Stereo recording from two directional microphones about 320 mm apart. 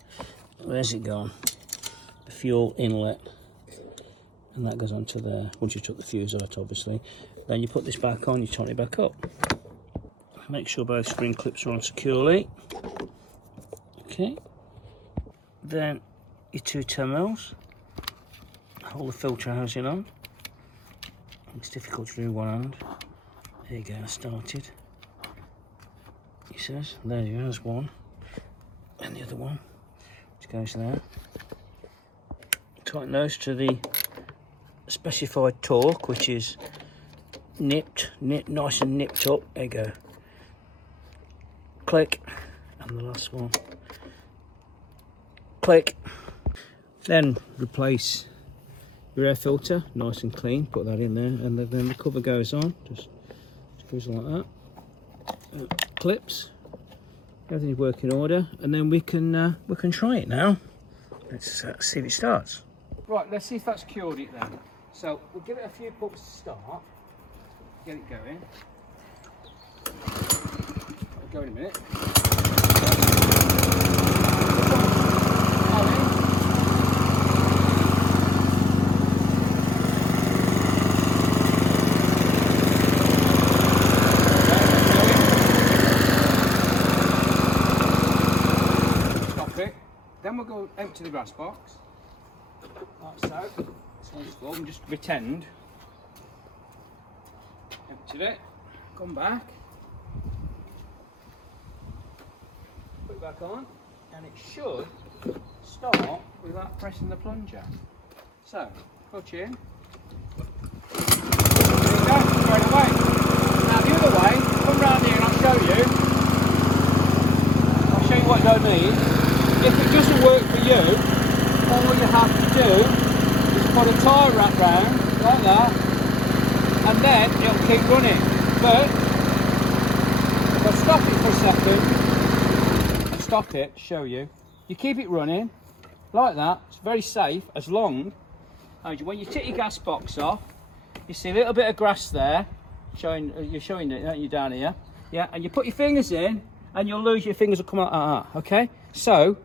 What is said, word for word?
Where's it gone? The fuel inlet. And that goes onto there, once you took the fuse out obviously. Then you put this back on, you tighten it back up. Make sure both spring clips are on securely. Okay. Then your two ten mils. Hold the filter housing on. It's difficult to do one hand. There you go, I started. He says, there you go, there's one. And the other one, which goes there. Tighten those to the specified torque, which is nipped, nip, nice and nipped up. There you go. Click, and the last one. Click. Then replace your air filter, nice and clean. Put that in there, and then the cover goes on. Just screws like that. Uh, clips. Everything's working order, and then we can uh, we can try it now. Let's uh, see if it starts. Right, let's see if that's cured it then. So we'll give it a few pumps to start. Get it going. I'll go in a minute. Then we'll go empty the grass box, like so. So we'll just pretend. Emptied it, come back, put it back on, and it should start without pressing the plunger. So, clutch in. There you go, straight away. Now the other way, come round here and I'll show you. I'll show you what I mean. If it doesn't work for you, all you have to do is put a tyre wrap round, like that, and then it'll keep running. But, if I stop it for a second, and stop it, show you, you keep it running, like that, it's very safe, as long as when you take your gas box off, you see a little bit of grass there, showing, you're showing it, aren't you, down here? Yeah, and you put your fingers in, and you'll lose your fingers will come out like that, okay? So,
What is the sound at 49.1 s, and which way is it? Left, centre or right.
Speech, centre.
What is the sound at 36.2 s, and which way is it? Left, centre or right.
Speech, centre.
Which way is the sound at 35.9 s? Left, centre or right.
Centre.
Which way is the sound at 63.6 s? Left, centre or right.
Centre.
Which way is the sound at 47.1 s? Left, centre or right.
Centre.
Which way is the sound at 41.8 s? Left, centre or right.
Centre.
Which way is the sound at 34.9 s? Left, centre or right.
Centre.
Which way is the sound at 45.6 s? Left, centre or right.
Centre.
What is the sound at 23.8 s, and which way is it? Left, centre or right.
Speech, centre.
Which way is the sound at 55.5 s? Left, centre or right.
Centre.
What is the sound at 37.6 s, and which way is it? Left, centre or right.
Speech, centre.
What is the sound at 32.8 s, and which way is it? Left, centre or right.
Speech, centre.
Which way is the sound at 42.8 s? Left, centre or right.
Centre.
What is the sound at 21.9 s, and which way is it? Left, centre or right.
Speech, centre.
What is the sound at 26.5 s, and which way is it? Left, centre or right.
Speech, centre.